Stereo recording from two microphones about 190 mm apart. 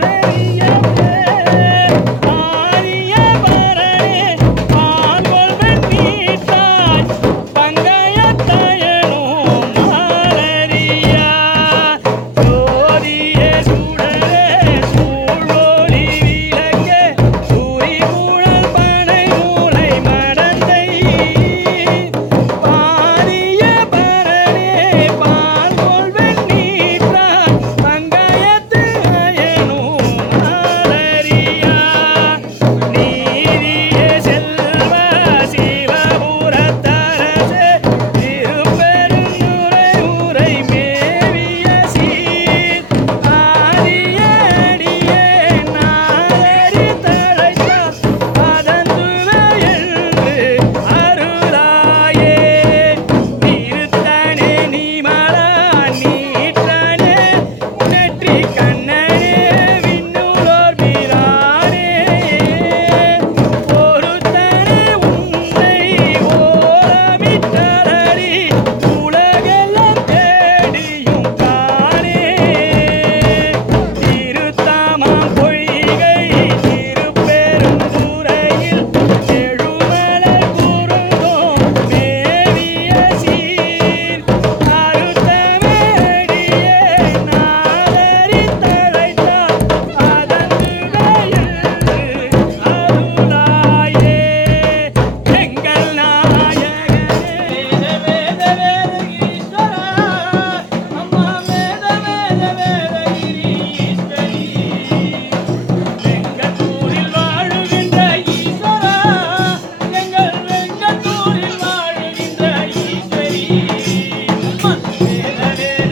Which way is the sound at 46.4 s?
60° right (ahead or behind).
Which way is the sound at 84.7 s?
50° right (ahead or behind).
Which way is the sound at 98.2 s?
10° right (ahead or behind).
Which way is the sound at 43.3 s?
60° right (ahead or behind).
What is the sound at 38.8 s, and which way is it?
Music, 55° right (ahead or behind).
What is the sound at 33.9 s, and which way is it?
Music, 55° right (ahead or behind).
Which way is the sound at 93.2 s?
50° right (ahead or behind).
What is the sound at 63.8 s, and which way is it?
Music, 55° right (ahead or behind).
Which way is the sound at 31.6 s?
55° right (ahead or behind).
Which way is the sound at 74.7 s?
50° right (ahead or behind).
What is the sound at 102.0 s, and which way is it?
Music, 5° right (ahead or behind).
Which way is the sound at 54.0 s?
65° right (ahead or behind).